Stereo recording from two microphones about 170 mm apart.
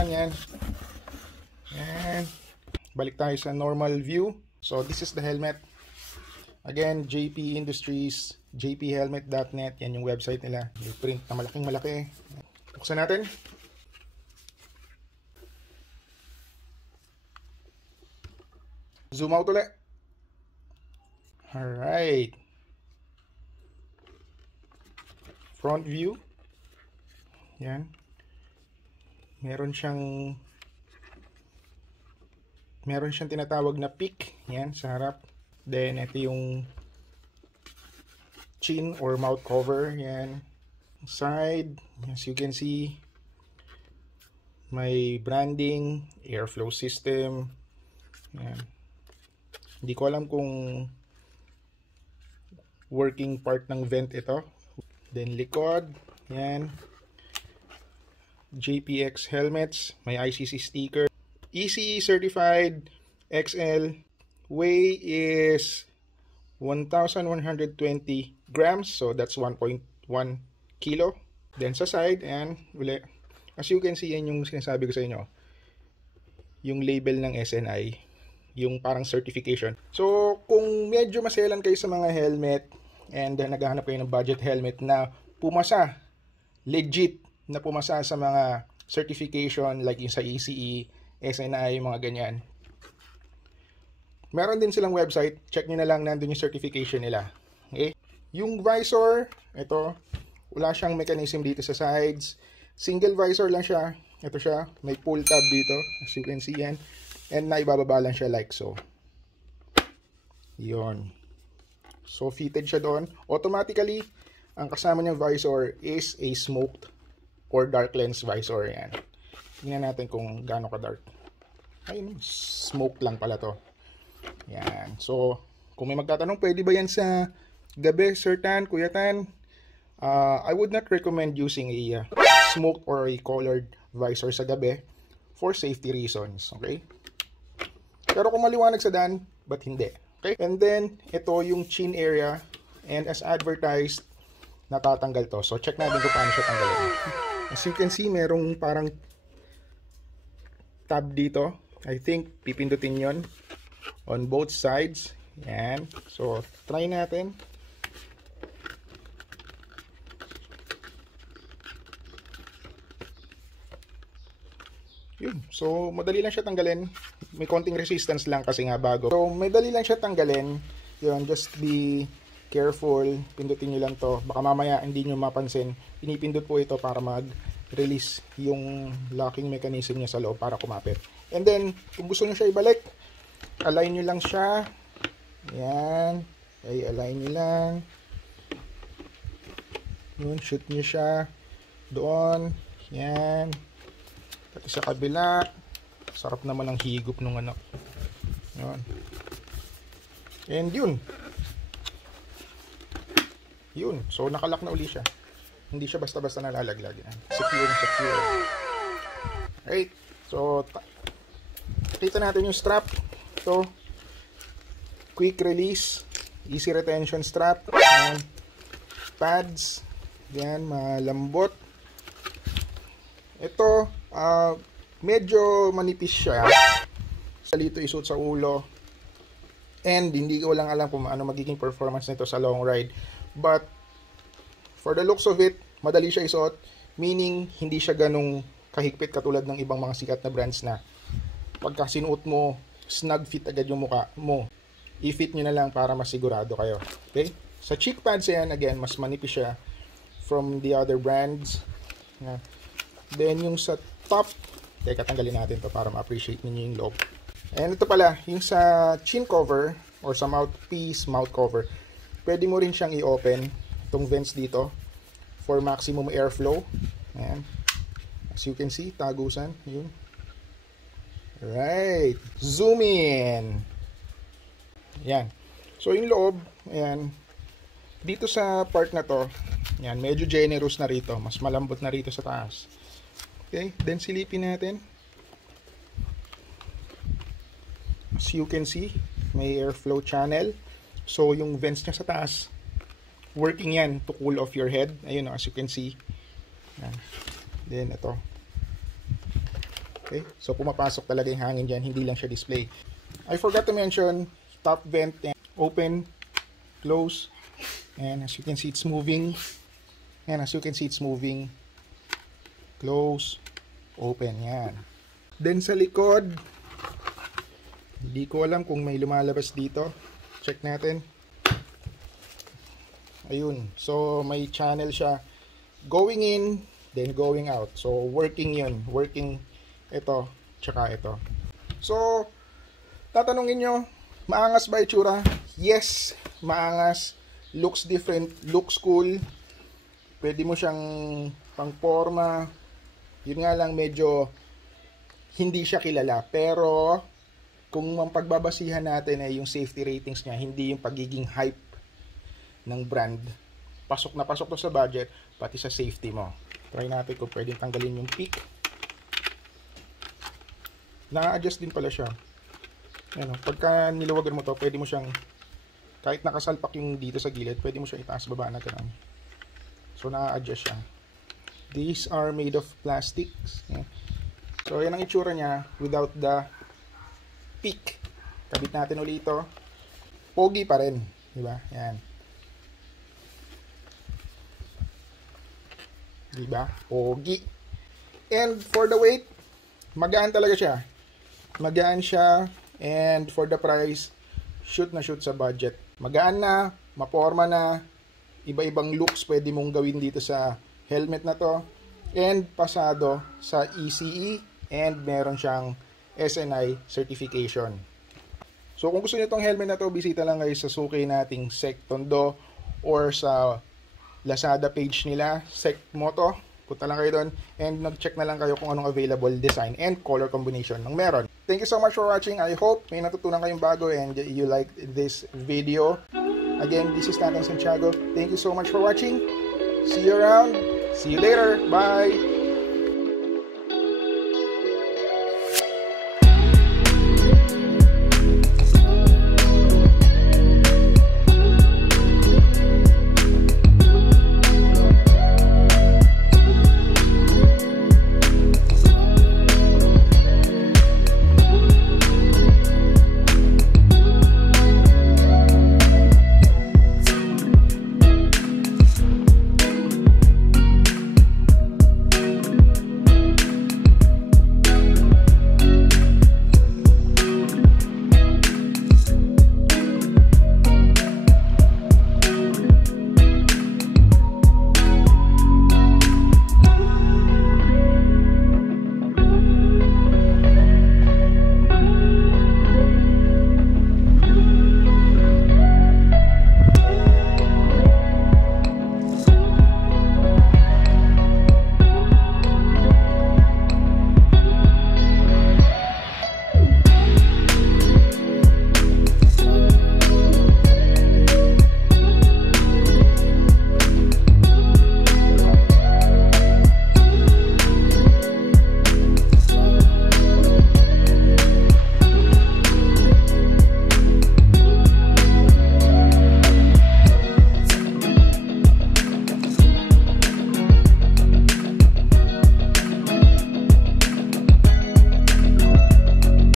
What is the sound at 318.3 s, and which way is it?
Speech, 60° right (ahead or behind).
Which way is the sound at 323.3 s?
20° right (ahead or behind).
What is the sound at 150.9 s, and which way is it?
Speech, 10° right (ahead or behind).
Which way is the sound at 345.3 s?
25° right (ahead or behind).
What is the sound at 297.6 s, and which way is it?
Speech, 20° right (ahead or behind).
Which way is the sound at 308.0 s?
50° right (ahead or behind).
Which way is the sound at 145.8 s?
Centre (ahead or behind).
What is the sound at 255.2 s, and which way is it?
Speech, 45° right (ahead or behind).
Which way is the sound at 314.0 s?
25° right (ahead or behind).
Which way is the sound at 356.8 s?
40° right (ahead or behind).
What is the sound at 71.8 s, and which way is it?
Speech, 5° right (ahead or behind).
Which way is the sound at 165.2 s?
5° right (ahead or behind).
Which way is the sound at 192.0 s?
30° right (ahead or behind).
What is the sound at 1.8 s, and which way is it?
Speech, 15° right (ahead or behind).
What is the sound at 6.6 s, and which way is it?
Speech, 25° right (ahead or behind).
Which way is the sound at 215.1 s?
20° right (ahead or behind).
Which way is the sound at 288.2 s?
15° right (ahead or behind).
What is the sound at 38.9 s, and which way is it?
Speech, 10° right (ahead or behind).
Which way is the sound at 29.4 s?
10° right (ahead or behind).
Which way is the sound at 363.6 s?
40° right (ahead or behind).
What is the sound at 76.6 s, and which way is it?
Speech, 5° right (ahead or behind).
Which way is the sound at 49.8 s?
5° right (ahead or behind).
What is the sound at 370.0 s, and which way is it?
Speech, 25° right (ahead or behind).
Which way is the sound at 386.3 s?
25° right (ahead or behind).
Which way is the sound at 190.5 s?
35° right (ahead or behind).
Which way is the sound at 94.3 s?
15° right (ahead or behind).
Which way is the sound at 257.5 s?
20° right (ahead or behind).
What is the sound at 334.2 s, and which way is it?
Speech, 25° right (ahead or behind).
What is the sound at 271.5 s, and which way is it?
Speech, 20° right (ahead or behind).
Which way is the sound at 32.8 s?
15° right (ahead or behind).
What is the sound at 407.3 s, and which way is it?
Speech, 20° right (ahead or behind).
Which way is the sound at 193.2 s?
50° right (ahead or behind).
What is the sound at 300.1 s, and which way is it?
Speech, 25° right (ahead or behind).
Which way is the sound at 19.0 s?
15° right (ahead or behind).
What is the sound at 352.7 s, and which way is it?
Speech, 30° right (ahead or behind).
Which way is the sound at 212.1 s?
25° right (ahead or behind).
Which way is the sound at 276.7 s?
25° right (ahead or behind).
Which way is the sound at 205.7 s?
25° right (ahead or behind).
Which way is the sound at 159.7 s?
10° left (ahead or behind).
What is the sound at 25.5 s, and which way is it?
Speech, 10° right (ahead or behind).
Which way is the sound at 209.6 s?
20° right (ahead or behind).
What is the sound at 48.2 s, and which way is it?
Speech, 10° right (ahead or behind).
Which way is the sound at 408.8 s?
10° right (ahead or behind).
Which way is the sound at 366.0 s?
30° right (ahead or behind).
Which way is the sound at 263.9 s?
25° right (ahead or behind).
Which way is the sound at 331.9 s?
20° right (ahead or behind).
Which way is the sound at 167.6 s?
5° right (ahead or behind).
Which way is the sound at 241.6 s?
35° right (ahead or behind).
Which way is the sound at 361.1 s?
40° right (ahead or behind).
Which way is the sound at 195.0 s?
10° left (ahead or behind).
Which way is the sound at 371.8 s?
30° right (ahead or behind).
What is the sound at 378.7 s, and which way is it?
Speech, 25° right (ahead or behind).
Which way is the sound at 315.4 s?
60° right (ahead or behind).